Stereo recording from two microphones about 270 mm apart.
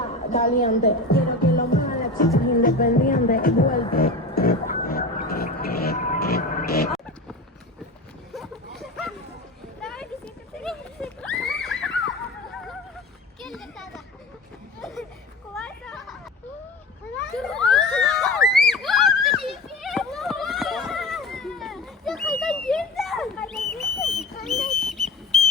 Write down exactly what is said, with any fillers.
Caliente, quiero que lo muevan las chicas independientes. Vuelve.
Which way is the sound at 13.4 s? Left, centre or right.
Centre.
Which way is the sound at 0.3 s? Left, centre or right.
Left.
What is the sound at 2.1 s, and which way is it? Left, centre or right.
Music, left.